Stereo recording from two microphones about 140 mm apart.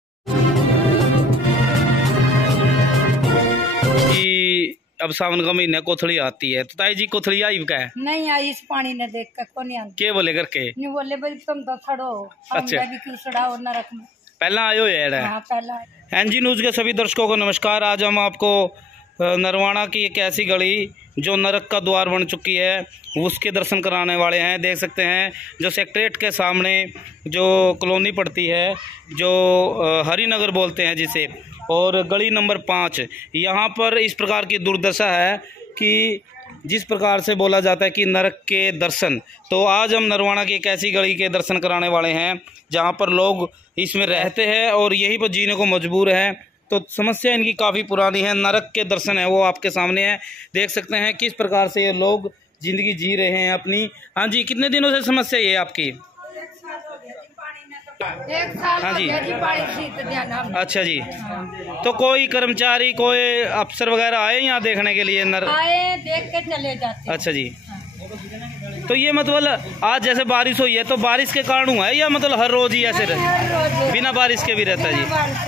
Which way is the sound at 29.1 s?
10° right (ahead or behind).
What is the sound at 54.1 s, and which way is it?
A man's voice, 10° left (ahead or behind).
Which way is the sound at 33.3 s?
25° right (ahead or behind).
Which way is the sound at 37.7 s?
15° left (ahead or behind).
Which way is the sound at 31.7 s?
30° right (ahead or behind).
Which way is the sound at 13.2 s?
20° right (ahead or behind).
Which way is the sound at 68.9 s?
15° right (ahead or behind).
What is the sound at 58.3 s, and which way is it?
A man's voice, 10° right (ahead or behind).